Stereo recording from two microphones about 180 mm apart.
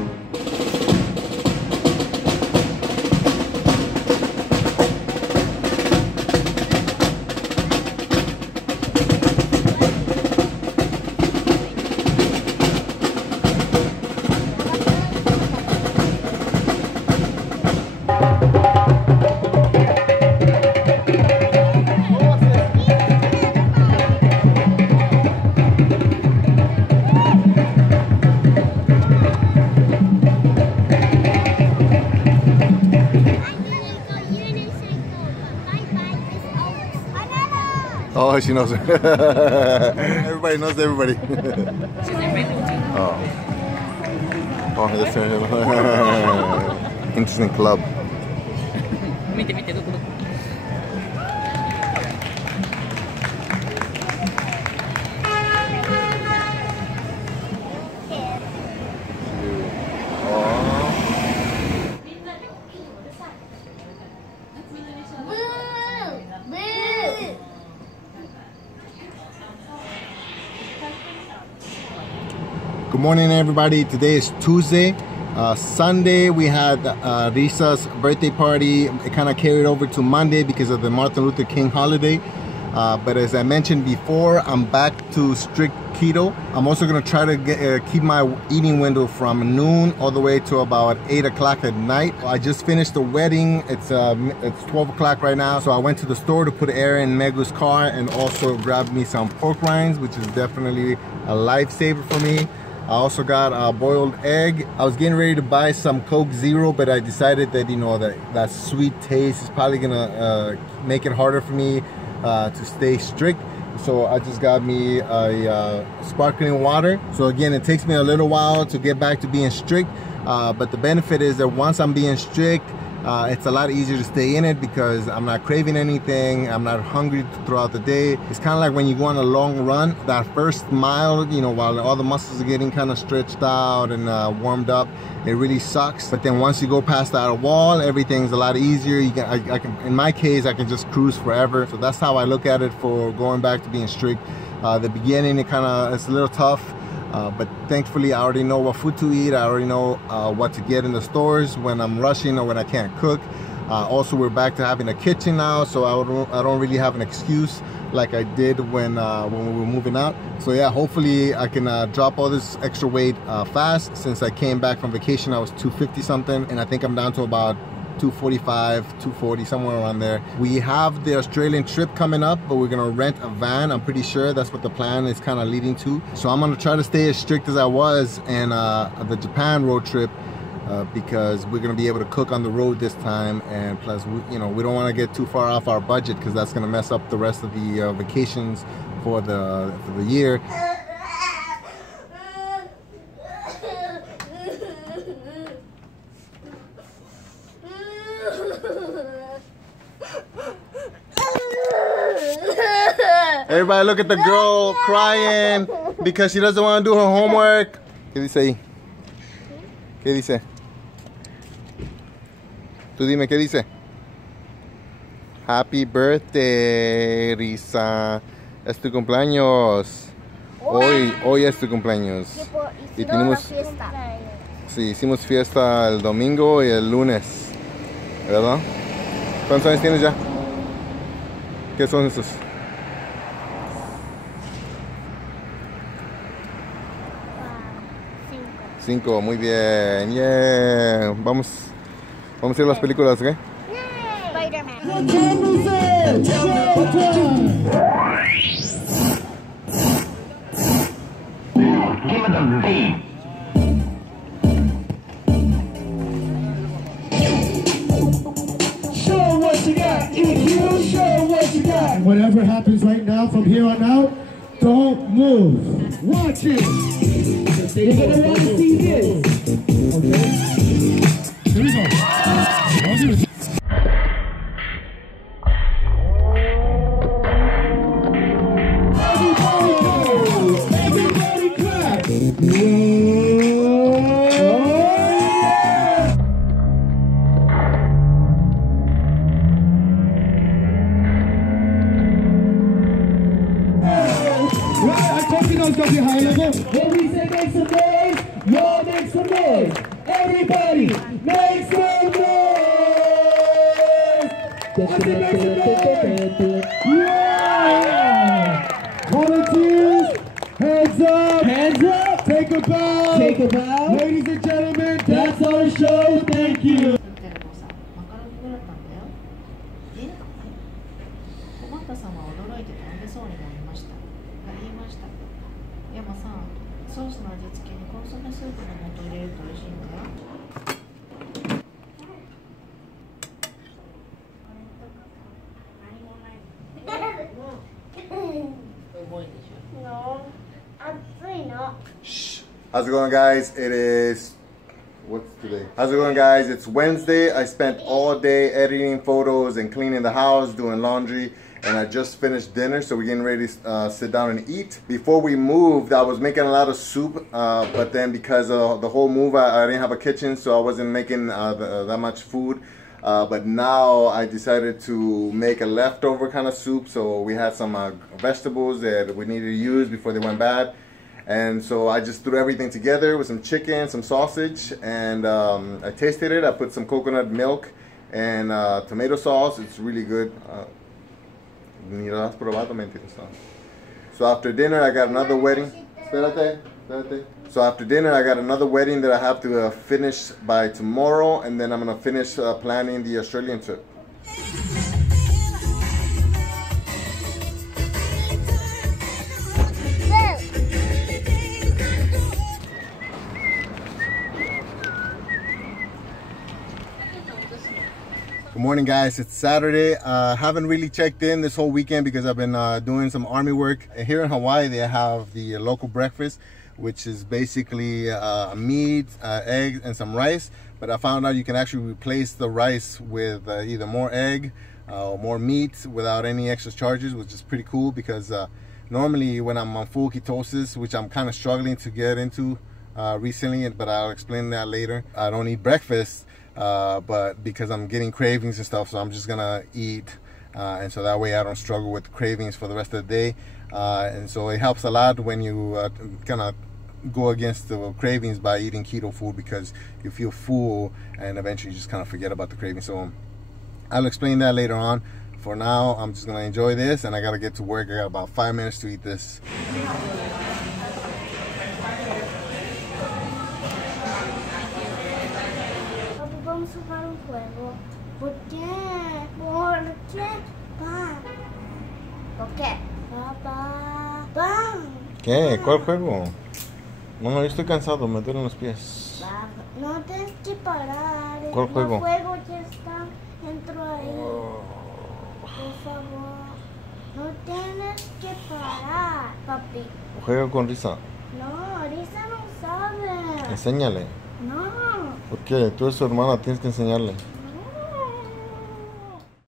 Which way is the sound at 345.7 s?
15° left (ahead or behind).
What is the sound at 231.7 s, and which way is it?
Speech, 10° left (ahead or behind).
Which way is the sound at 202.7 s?
5° left (ahead or behind).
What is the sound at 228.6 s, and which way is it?
Vehicle, 60° left (ahead or behind).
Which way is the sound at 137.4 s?
50° left (ahead or behind).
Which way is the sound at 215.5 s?
10° left (ahead or behind).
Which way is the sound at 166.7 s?
Centre (ahead or behind).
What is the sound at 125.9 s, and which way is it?
Speech, centre (ahead or behind).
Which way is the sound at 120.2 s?
25° left (ahead or behind).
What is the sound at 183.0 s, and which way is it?
Speech, centre (ahead or behind).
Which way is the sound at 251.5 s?
10° right (ahead or behind).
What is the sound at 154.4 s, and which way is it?
Speech, 5° left (ahead or behind).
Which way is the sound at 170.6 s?
55° left (ahead or behind).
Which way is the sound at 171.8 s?
Centre (ahead or behind).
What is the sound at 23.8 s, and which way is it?
Music, 55° left (ahead or behind).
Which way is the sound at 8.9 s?
10° left (ahead or behind).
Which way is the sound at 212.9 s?
10° left (ahead or behind).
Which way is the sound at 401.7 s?
50° left (ahead or behind).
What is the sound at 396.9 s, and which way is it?
Music, 25° left (ahead or behind).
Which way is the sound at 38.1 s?
5° left (ahead or behind).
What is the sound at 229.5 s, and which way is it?
Speech, 10° left (ahead or behind).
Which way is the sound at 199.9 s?
5° right (ahead or behind).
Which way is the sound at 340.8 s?
10° right (ahead or behind).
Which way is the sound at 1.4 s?
25° right (ahead or behind).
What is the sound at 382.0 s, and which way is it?
Speech, 10° left (ahead or behind).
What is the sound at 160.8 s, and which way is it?
Speech, centre (ahead or behind).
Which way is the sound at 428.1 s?
10° left (ahead or behind).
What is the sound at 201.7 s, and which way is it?
Wail, 25° right (ahead or behind).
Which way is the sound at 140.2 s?
Centre (ahead or behind).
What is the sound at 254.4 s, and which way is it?
Music, 10° right (ahead or behind).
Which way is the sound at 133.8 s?
50° left (ahead or behind).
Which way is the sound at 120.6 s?
5° left (ahead or behind).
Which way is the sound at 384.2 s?
15° left (ahead or behind).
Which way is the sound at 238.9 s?
5° left (ahead or behind).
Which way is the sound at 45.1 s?
30° left (ahead or behind).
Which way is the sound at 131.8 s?
5° left (ahead or behind).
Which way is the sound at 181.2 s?
Centre (ahead or behind).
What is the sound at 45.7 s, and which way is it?
Speech, 10° left (ahead or behind).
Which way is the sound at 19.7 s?
60° left (ahead or behind).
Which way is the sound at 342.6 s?
15° left (ahead or behind).